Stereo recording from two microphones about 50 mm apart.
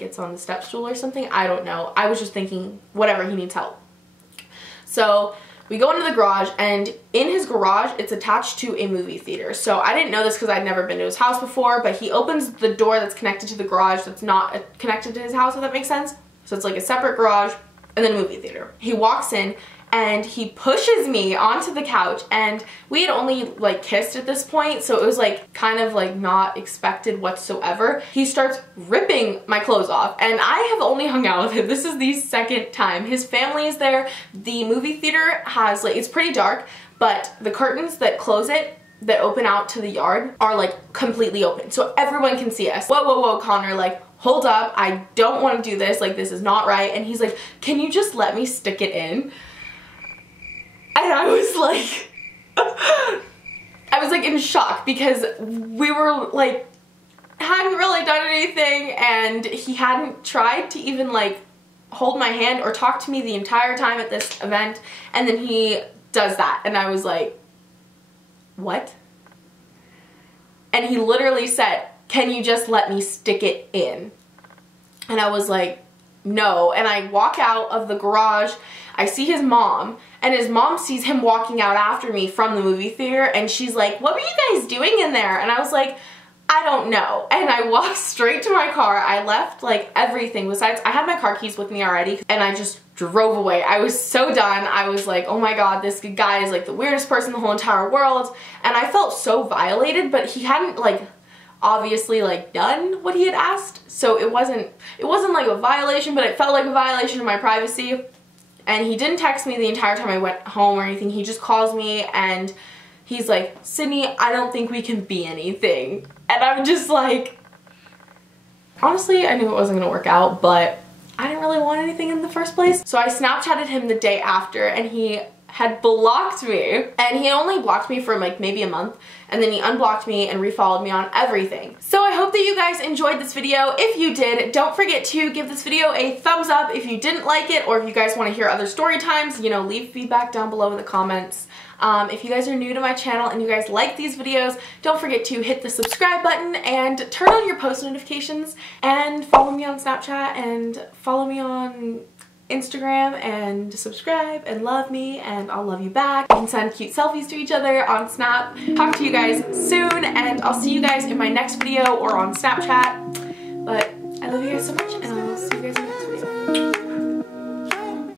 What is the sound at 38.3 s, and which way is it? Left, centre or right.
Speech, centre.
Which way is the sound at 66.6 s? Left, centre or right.
Centre.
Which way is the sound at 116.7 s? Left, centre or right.
Centre.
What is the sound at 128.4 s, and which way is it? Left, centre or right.
A woman's voice, centre.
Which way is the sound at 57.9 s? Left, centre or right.
Centre.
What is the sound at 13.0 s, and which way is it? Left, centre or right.
Speech, left.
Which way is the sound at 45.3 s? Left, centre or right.
Centre.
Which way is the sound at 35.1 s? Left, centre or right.
Centre.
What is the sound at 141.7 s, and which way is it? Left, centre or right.
A woman's voice, left.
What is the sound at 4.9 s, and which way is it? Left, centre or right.
Speech, left.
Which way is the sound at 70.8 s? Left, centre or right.
Left.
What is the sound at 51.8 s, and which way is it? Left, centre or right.
A woman's voice, centre.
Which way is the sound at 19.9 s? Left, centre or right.
Centre.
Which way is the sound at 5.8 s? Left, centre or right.
Centre.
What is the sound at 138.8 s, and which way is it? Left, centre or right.
A woman's voice, centre.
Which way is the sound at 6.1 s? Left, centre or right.
Centre.